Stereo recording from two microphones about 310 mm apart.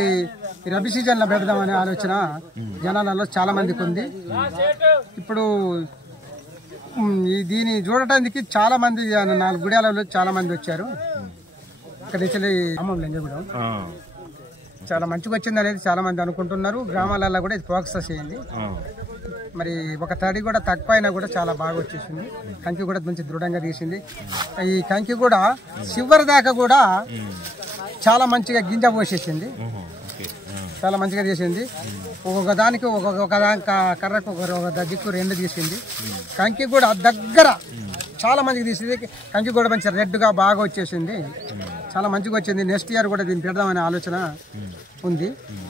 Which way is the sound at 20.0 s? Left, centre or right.
Centre.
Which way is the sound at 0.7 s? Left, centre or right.
Centre.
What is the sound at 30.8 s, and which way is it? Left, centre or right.
Speech, centre.